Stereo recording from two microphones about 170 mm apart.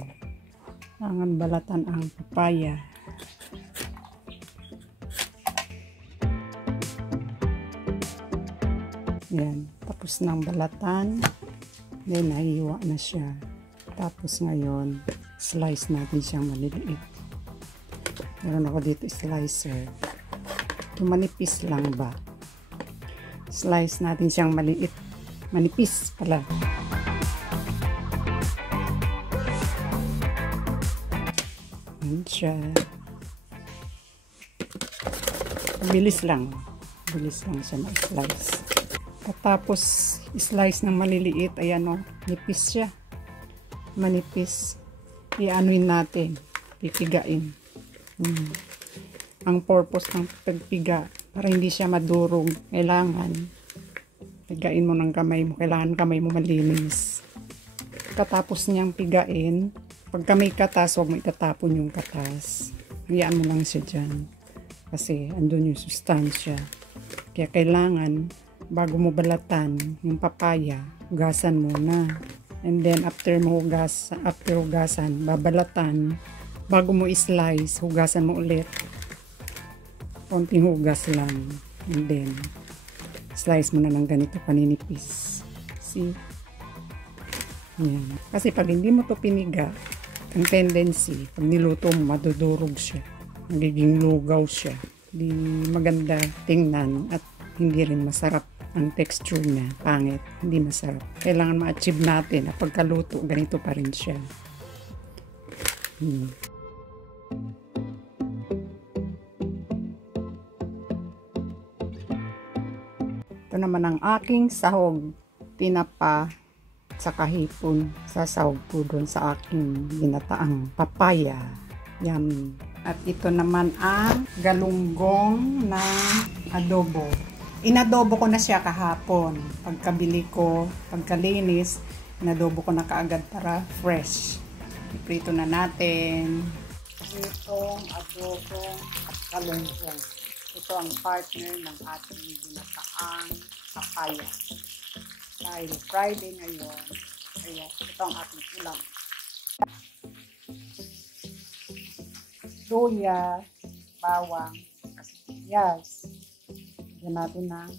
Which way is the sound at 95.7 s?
50° right (ahead or behind).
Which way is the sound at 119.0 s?
20° right (ahead or behind).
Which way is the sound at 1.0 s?
20° right (ahead or behind).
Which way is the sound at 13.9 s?
Centre (ahead or behind).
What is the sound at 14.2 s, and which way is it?
Speech, 20° right (ahead or behind).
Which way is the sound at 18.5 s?
20° right (ahead or behind).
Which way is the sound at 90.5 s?
55° right (ahead or behind).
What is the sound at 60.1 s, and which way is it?
Speech, 50° right (ahead or behind).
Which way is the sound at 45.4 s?
30° right (ahead or behind).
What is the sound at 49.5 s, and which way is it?
Speech, 35° right (ahead or behind).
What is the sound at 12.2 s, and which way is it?
Speech, 20° right (ahead or behind).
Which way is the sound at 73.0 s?
50° right (ahead or behind).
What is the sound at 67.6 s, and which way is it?
Speech, 50° right (ahead or behind).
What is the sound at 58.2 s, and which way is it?
Speech, 30° right (ahead or behind).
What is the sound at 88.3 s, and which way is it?
Speech, 50° right (ahead or behind).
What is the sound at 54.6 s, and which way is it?
Speech, 40° right (ahead or behind).